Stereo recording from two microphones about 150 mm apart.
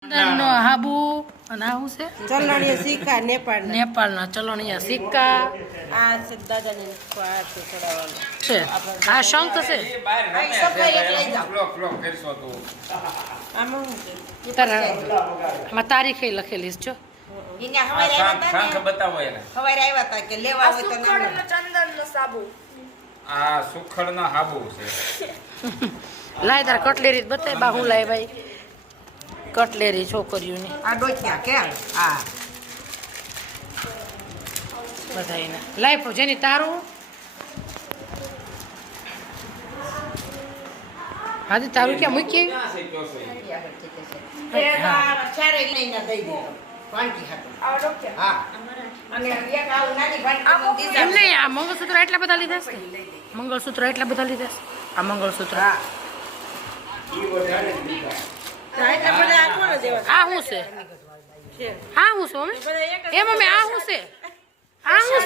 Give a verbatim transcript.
નો હાબુ અને આ શું છે ચલણીયા સિક્કા નેપાળ નેપાળના ચલણીયા સિક્કા આ છે દાદાની આ છે ચડાવવાનો છે આ શંખ છે આ સફાઈ એક લઈ જાવ ફ્લો ફ્લો કરશો તો આમાં શું છે તારા આમાં તારીખે લખેલી છે જો એને હવારે આવ્યા હતા શંખ બતાવો એને હવારે આવ્યા હતા કે લેવા હોય તો સુખડનો ચંદનનો સાબુ આ સુખડનો હાબુ છે લાય તાર કટલેરી બતાય બા હું લાય ભાઈ કટલેરી છોકરીઓની આ ડોક્યા કે આ બધાઈને લાઈફ જેની તારું હાજી તારું ક્યાં મૂકી ચારે લઈને દઈ દે પાંચી હાટો આ ડોક્યા હા અને એક આવ નાની ભાઈ એમને આ મંગળસૂત્ર એટલા બધા લીધા છે મંગળસૂત્ર એટલા બધા લીધા છે આ મંગળસૂત્ર હા ઈ વધારે લીધા આ શું છે આ શું છે એમાં મેં આ શું છે આ શું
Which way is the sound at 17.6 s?
35° left (ahead or behind).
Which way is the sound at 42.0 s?
25° left (ahead or behind).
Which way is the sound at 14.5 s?
5° left (ahead or behind).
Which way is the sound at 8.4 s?
25° left (ahead or behind).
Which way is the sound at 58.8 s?
55° right (ahead or behind).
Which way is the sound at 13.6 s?
40° right (ahead or behind).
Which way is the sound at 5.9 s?
35° right (ahead or behind).